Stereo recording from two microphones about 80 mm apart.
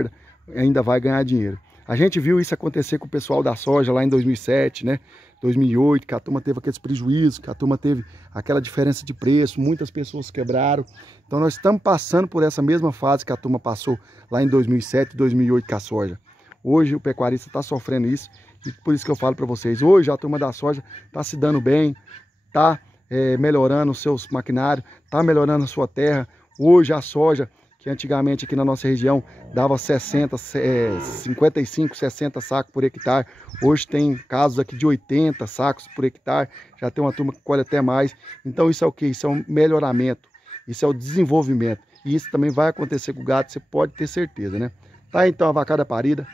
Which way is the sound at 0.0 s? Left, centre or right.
Left.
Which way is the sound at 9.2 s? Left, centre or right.
Right.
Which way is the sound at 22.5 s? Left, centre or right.
Left.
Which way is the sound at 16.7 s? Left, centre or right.
Left.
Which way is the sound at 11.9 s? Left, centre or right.
Right.